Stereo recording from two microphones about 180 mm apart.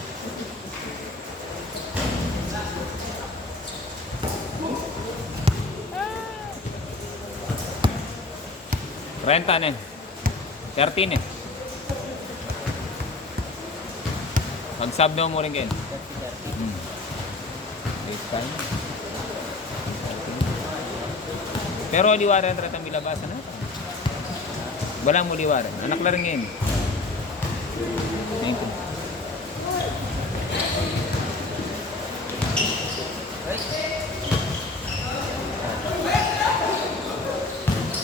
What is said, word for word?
Renta na eh. thirteen eh. Pag-sub daw mo rin kayo. Hmm. eight time. Pero liwaran ratang bilabasan na. Walang mo liwaran. Anak na rin ngayon. Thank you.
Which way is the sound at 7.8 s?
25° right (ahead or behind).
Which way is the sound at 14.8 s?
35° left (ahead or behind).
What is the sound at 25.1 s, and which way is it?
Speech, 40° left (ahead or behind).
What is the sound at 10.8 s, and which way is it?
Speech, 35° left (ahead or behind).